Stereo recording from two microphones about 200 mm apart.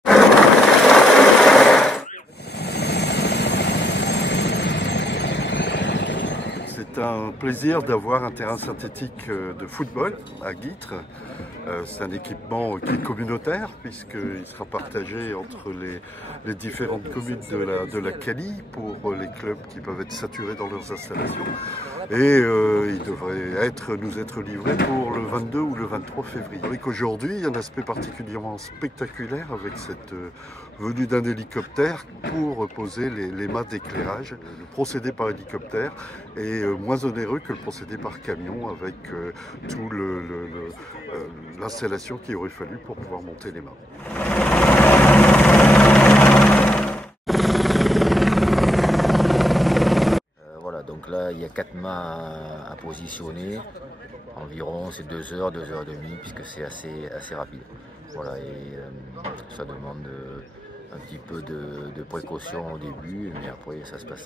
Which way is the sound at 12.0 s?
10° left (ahead or behind).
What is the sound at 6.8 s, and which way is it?
Speech, 10° left (ahead or behind).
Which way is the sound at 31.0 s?
5° left (ahead or behind).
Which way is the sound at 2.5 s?
55° left (ahead or behind).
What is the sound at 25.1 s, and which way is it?
Speech, 5° left (ahead or behind).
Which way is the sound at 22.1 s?
5° left (ahead or behind).